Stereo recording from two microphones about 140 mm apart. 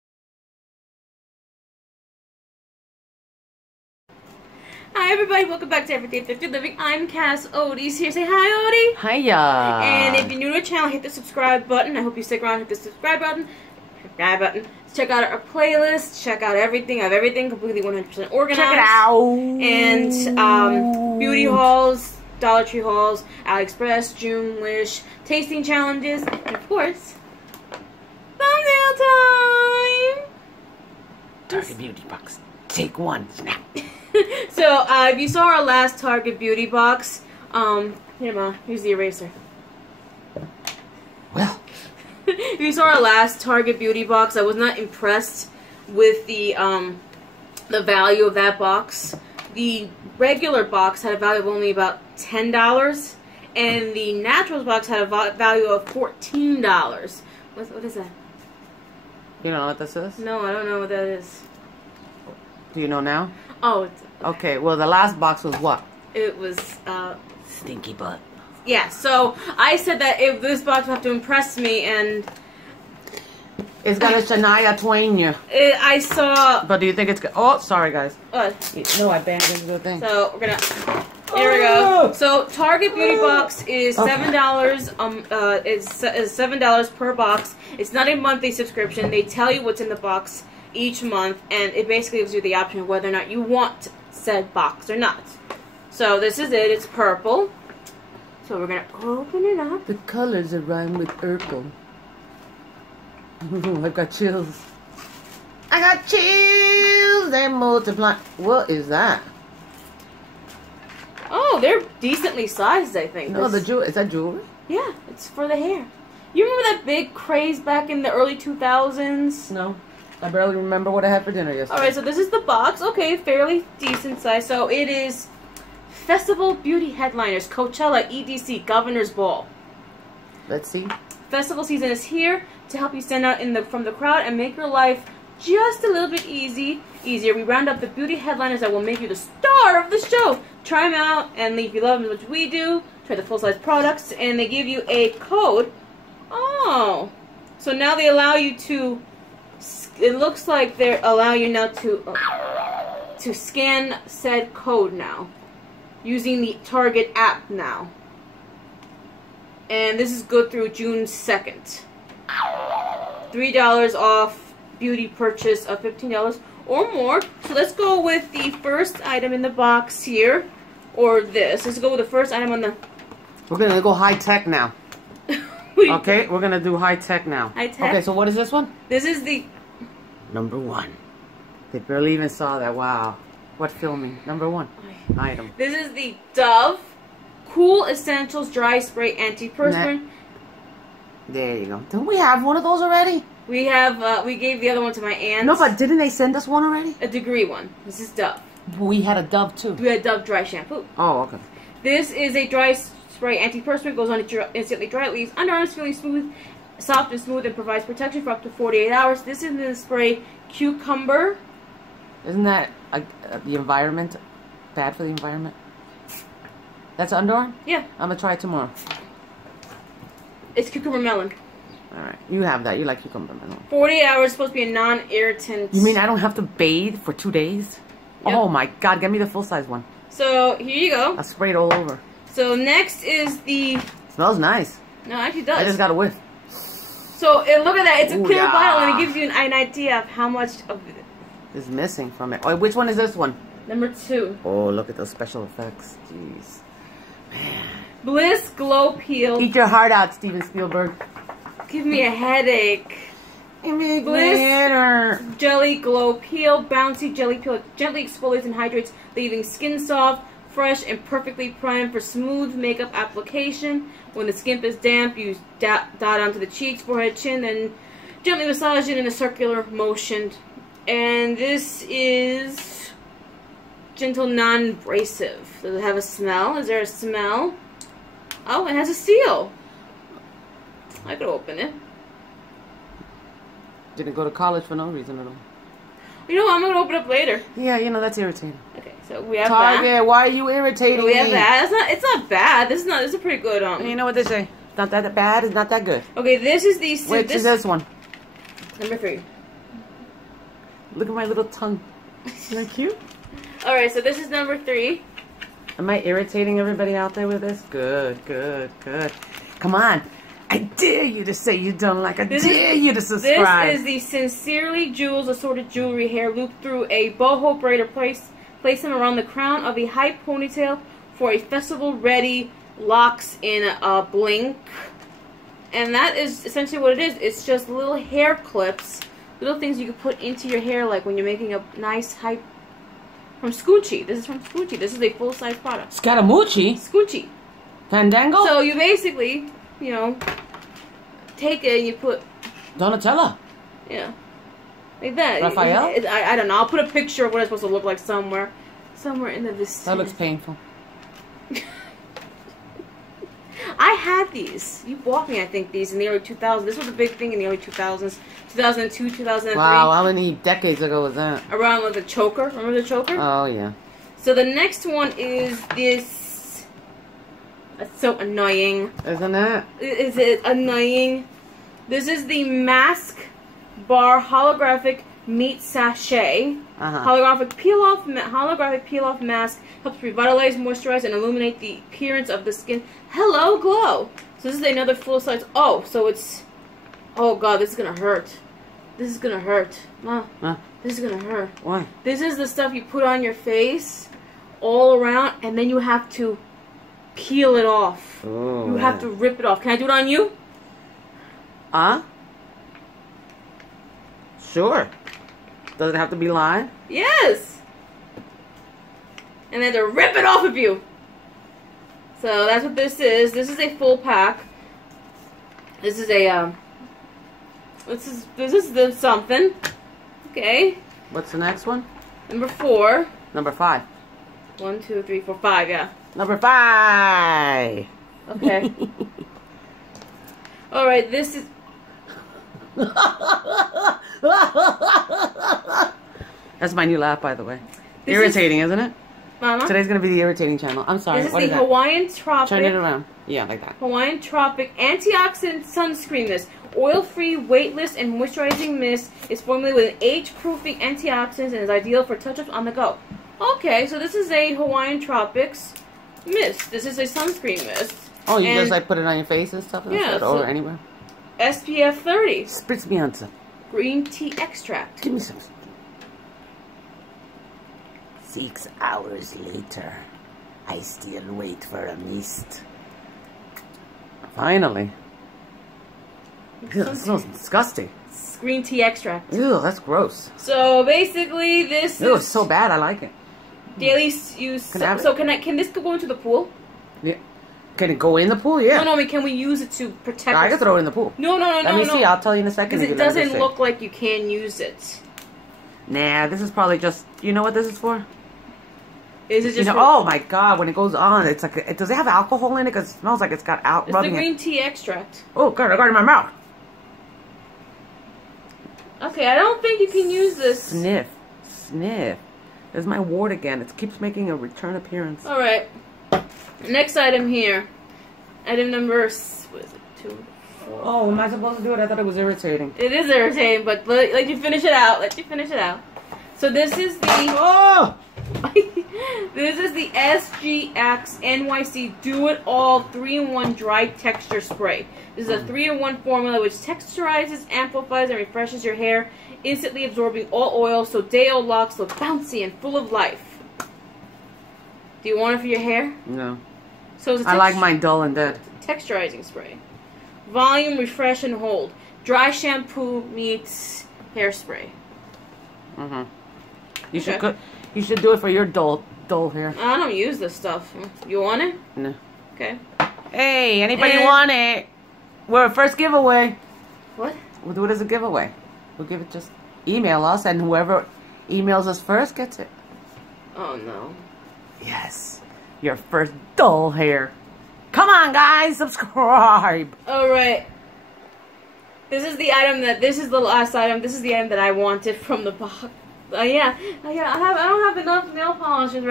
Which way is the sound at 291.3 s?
Centre (ahead or behind).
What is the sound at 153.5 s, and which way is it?
A woman's voice, 5° left (ahead or behind).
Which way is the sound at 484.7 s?
25° right (ahead or behind).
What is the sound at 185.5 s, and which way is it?
A woman's voice, 5° right (ahead or behind).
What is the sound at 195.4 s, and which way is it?
A woman's voice, 20° right (ahead or behind).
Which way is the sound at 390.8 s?
Centre (ahead or behind).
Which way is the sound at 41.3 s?
20° right (ahead or behind).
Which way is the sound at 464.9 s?
25° right (ahead or behind).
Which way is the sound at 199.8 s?
5° right (ahead or behind).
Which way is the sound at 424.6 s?
5° right (ahead or behind).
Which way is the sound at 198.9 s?
35° right (ahead or behind).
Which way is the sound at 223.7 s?
Centre (ahead or behind).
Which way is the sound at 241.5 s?
20° right (ahead or behind).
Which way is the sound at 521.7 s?
70° right (ahead or behind).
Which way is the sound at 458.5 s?
30° right (ahead or behind).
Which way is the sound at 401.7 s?
15° right (ahead or behind).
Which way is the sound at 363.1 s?
30° right (ahead or behind).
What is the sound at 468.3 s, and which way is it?
Speech, 25° right (ahead or behind).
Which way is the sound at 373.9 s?
10° right (ahead or behind).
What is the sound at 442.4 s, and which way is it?
Speech, 40° right (ahead or behind).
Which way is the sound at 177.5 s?
Centre (ahead or behind).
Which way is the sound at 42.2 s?
Centre (ahead or behind).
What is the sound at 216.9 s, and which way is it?
Speech, 35° right (ahead or behind).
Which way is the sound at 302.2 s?
5° right (ahead or behind).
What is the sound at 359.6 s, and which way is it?
Speech, 25° right (ahead or behind).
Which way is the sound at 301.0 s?
15° right (ahead or behind).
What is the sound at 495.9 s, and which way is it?
Speech, 15° right (ahead or behind).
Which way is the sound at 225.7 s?
20° right (ahead or behind).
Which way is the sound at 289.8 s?
25° right (ahead or behind).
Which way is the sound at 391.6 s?
20° right (ahead or behind).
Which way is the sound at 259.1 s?
10° right (ahead or behind).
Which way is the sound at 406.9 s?
5° right (ahead or behind).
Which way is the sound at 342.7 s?
40° right (ahead or behind).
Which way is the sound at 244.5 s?
20° right (ahead or behind).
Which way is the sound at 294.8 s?
15° right (ahead or behind).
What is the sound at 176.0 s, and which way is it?
Speech, 15° right (ahead or behind).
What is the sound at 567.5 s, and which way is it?
A woman's voice, 20° right (ahead or behind).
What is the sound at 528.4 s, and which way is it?
A woman's voice, 5° right (ahead or behind).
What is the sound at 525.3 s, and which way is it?
A woman's voice, 5° right (ahead or behind).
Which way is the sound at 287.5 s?
20° right (ahead or behind).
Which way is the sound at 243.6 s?
10° right (ahead or behind).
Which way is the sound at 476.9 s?
20° right (ahead or behind).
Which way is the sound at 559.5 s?
Centre (ahead or behind).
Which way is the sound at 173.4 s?
20° right (ahead or behind).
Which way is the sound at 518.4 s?
5° right (ahead or behind).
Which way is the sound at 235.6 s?
20° right (ahead or behind).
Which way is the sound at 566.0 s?
30° right (ahead or behind).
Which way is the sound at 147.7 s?
5° right (ahead or behind).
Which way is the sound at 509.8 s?
10° right (ahead or behind).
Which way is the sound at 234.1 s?
20° right (ahead or behind).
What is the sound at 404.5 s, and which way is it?
Speech, 15° right (ahead or behind).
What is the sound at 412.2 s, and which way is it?
A woman's voice, centre (ahead or behind).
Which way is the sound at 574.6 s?
20° right (ahead or behind).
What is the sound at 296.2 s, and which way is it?
A woman's voice, centre (ahead or behind).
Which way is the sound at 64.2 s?
15° right (ahead or behind).